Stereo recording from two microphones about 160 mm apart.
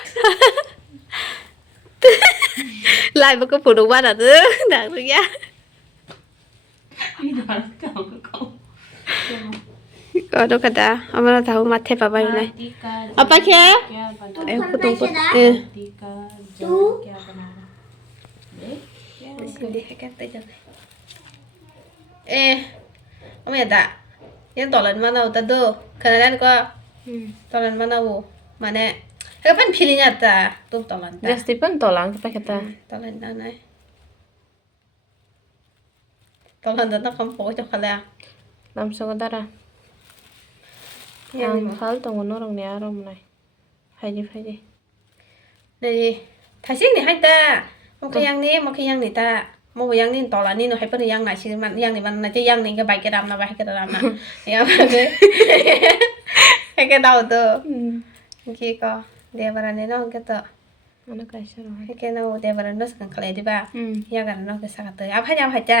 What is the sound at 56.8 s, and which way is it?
A woman's voice, 90° right.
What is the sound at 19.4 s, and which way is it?
A woman's voice, 90° right.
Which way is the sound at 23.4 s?
90° right.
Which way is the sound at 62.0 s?
80° right.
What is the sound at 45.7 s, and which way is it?
A woman's voice, 90° right.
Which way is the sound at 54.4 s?
75° right (ahead or behind).